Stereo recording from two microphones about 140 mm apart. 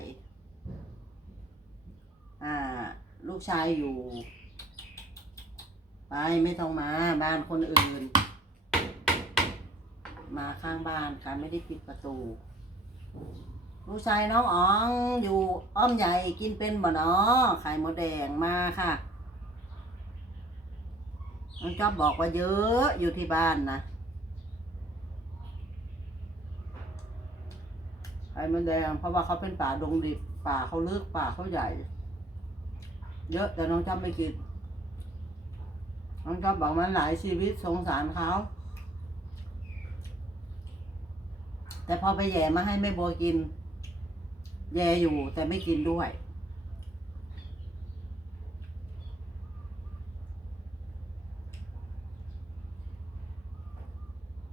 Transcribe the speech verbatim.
อ่าลูกชายอยู่ไปไม่ต้องมาบ้านคนอื่นมาข้างบ้านค่ะไม่ได้ปิดประตูลูกชายน้องอ๋องอยู่อ้อมใหญ่กินเป็นบ่เนาะไข่มดแดงมาค่ะน้องจ๊อบบอกว่าเยอะอยู่ที่บ้านนะไข่มดแดงเพราะว่าเขาเป็นป่าดงดิบป่าเขาลึกป่าเขาใหญ่เยอะแต่น้องจ๊อบไม่กินน้องจ๊อบบอกมันหลายชีวิตสงสารเขาแต่พอไปแย่มาให้แม่บัวกินแย่อยู่แต่ไม่กินด้วย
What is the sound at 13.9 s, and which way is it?
A woman's voice, 25° left (ahead or behind).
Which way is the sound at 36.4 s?
20° left (ahead or behind).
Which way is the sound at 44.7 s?
20° left (ahead or behind).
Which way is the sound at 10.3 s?
25° left (ahead or behind).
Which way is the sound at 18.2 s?
20° left (ahead or behind).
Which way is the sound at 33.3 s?
25° left (ahead or behind).